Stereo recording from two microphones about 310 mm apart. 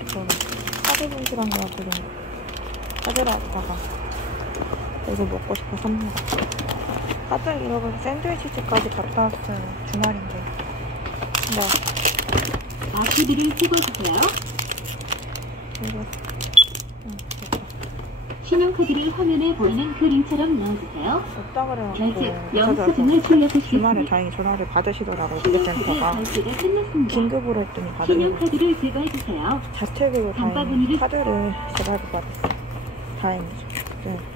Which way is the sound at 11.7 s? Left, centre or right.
Right.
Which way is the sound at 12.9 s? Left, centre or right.
Right.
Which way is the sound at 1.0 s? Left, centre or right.
Right.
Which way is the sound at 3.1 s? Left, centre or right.
Right.